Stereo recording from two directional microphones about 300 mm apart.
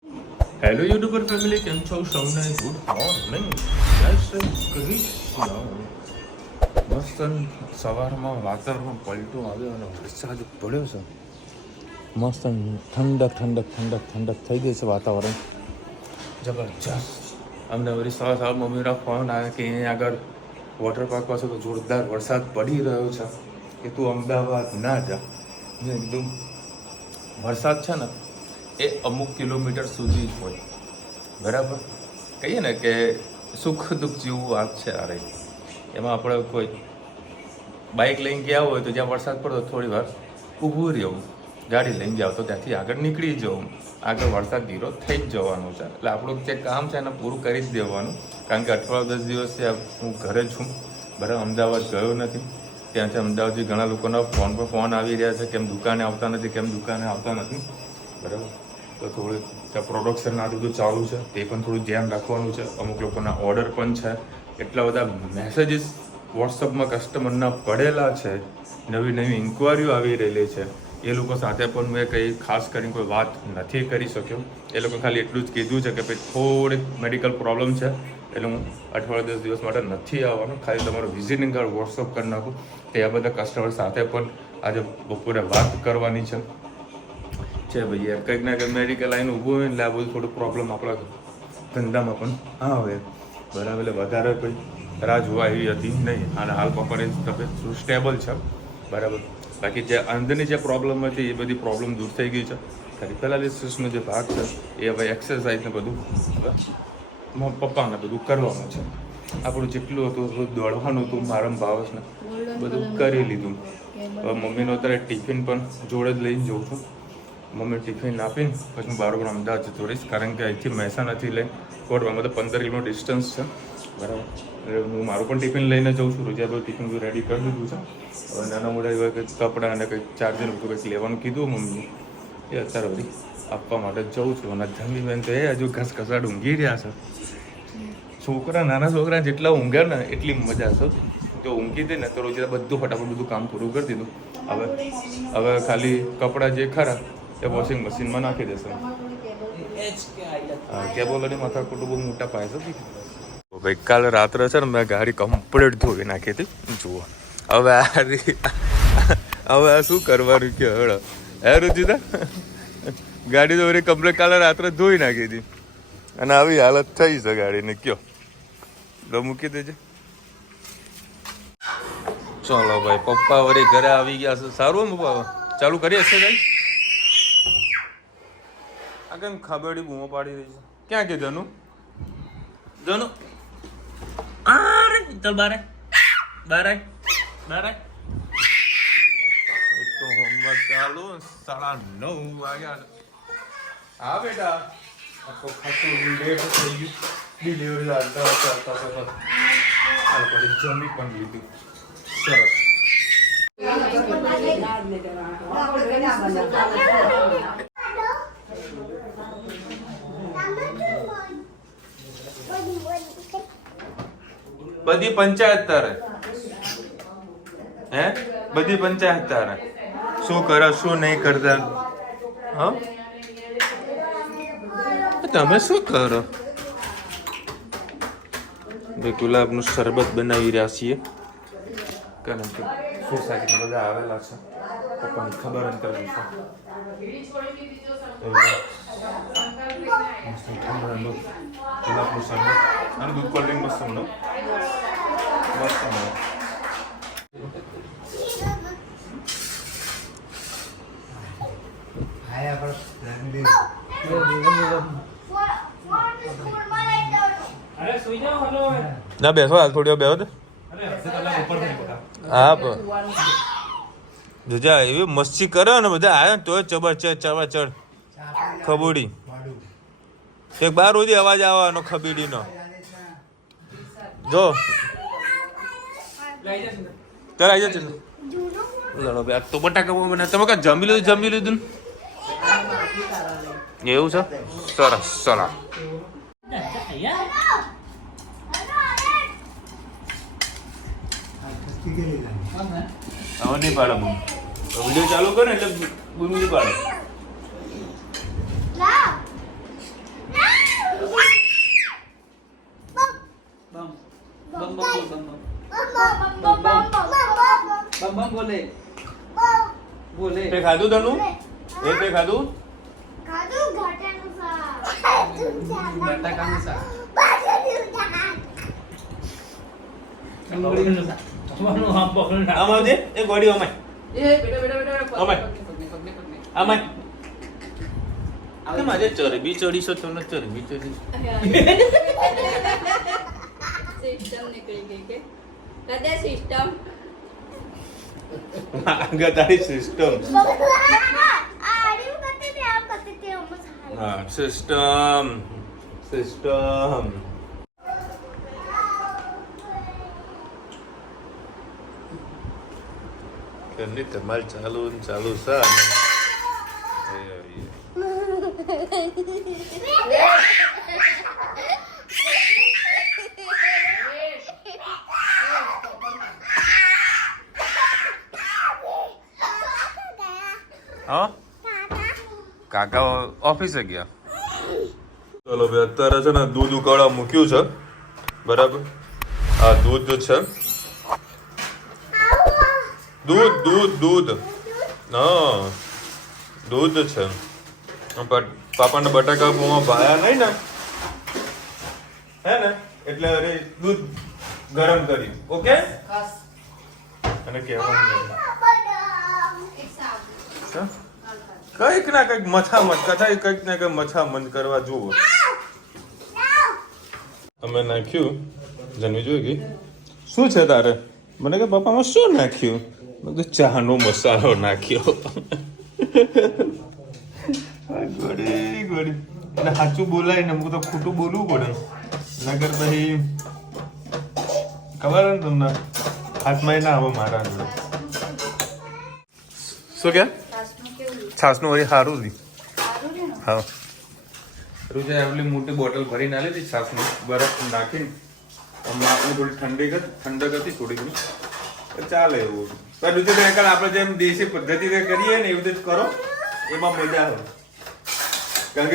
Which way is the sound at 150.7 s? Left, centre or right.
Centre.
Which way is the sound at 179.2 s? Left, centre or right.
Centre.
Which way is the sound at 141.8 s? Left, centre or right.
Centre.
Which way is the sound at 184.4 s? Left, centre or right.
Centre.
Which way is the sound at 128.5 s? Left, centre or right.
Centre.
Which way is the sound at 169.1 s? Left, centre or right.
Centre.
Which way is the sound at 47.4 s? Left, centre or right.
Centre.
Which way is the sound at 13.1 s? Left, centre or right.
Centre.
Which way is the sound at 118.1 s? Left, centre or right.
Centre.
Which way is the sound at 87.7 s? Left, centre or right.
Centre.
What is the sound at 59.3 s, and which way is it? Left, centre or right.
A man's voice, centre.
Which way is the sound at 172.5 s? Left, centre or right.
Centre.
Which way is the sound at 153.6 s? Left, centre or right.
Centre.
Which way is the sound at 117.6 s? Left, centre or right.
Centre.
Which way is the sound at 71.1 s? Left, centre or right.
Centre.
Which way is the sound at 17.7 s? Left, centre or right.
Centre.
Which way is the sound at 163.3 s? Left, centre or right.
Centre.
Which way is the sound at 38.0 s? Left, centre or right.
Centre.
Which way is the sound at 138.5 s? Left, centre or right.
Centre.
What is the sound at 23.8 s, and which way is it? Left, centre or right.
Speech, centre.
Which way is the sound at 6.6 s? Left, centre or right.
Centre.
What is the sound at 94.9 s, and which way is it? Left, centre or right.
A man's voice, centre.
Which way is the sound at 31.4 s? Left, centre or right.
Centre.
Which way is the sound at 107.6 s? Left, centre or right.
Centre.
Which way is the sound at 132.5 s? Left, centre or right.
Centre.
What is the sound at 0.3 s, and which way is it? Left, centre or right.
A man's voice, centre.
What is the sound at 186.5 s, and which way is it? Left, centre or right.
Speech, right.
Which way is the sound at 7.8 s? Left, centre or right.
Centre.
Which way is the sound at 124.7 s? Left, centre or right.
Centre.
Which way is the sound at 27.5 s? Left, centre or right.
Centre.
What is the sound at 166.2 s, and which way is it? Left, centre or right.
A man's voice, centre.